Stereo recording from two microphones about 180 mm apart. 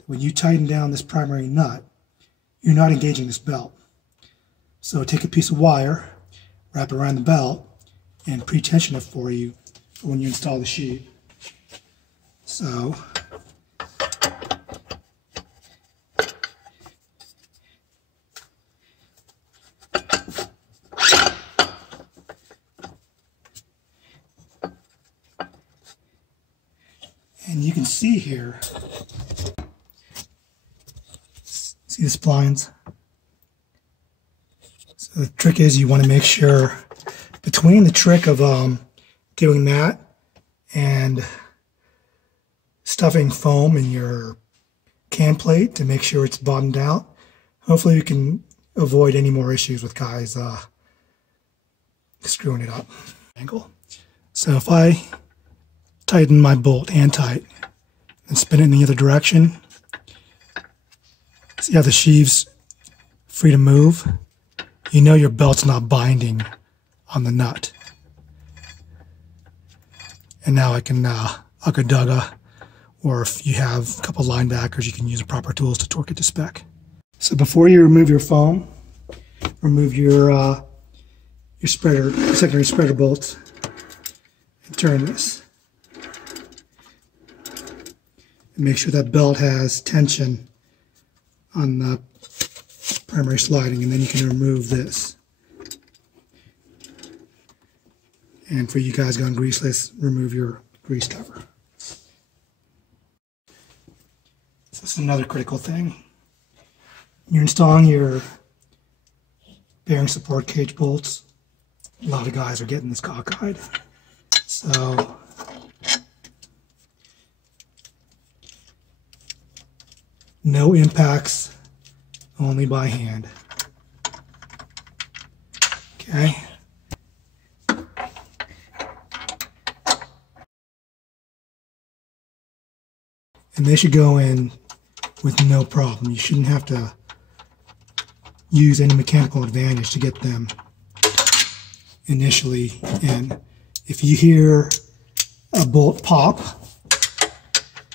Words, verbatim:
when you tighten down this primary nut, you're not engaging this belt. So take a piece of wire, wrap it around the belt, and pre-tension it for you for when you install the sheet. So and you can see here, see the splines? So the trick is you want to make sure between the trick of um, doing that and stuffing foam in your can plate to make sure it's bottomed out, hopefully you can avoid any more issues with guys uh, screwing it up. Angle. So if I tighten my bolt hand tight and spin it in the other direction, see how the sheath's free to move? You know your belt's not binding on the nut. And now I can uh, ugga-dugga, or if you have a couple linebackers, you can use the proper tools to torque it to spec. So before you remove your foam, remove your uh, your spreader, secondary spreader bolts, and turn this. And make sure that belt has tension on the primary sliding, and then you can remove this. And for you guys going greaseless, remove your grease cover. So this is another critical thing. You're installing your bearing support cage bolts. A lot of guys are getting this cockeyed. So no impacts, only by hand. Okay. And they should go in with no problem. You shouldn't have to use any mechanical advantage to get them initially in. If you hear a bolt pop,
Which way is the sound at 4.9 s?
25° left (ahead or behind).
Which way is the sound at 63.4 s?
5° left (ahead or behind).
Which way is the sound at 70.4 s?
Centre (ahead or behind).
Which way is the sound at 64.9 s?
Centre (ahead or behind).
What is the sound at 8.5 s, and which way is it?
Speech, 25° left (ahead or behind).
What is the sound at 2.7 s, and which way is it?
Speech, 25° left (ahead or behind).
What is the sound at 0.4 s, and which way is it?
Speech, 25° left (ahead or behind).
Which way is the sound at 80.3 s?
25° left (ahead or behind).